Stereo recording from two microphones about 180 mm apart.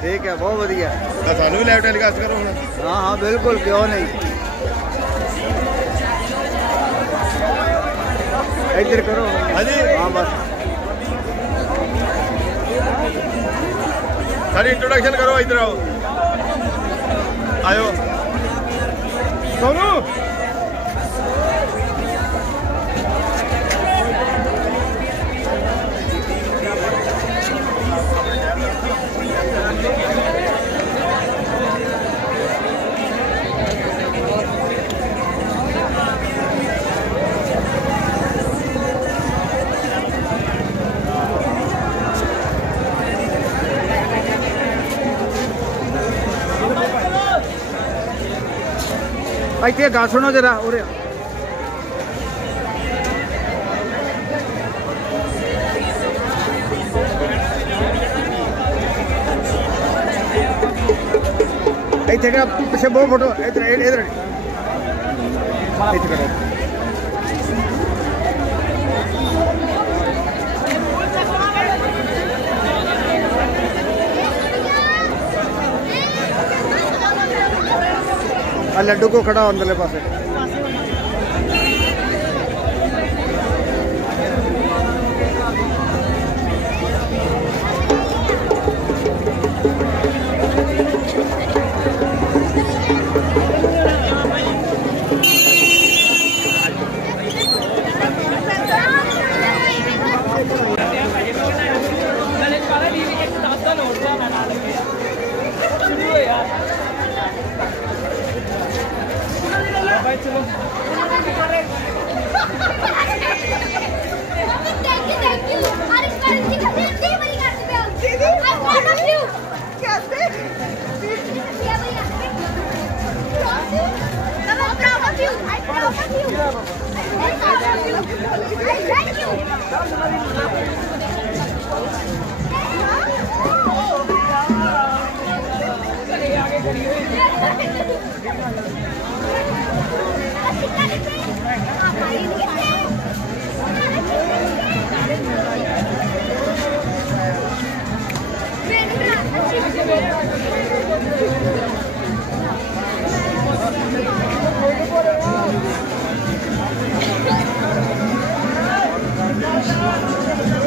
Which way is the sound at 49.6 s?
5° right (ahead or behind).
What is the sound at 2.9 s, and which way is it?
Speech, 5° right (ahead or behind).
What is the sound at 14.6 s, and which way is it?
A man's voice, centre (ahead or behind).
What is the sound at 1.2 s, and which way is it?
Speech, 50° right (ahead or behind).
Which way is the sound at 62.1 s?
20° right (ahead or behind).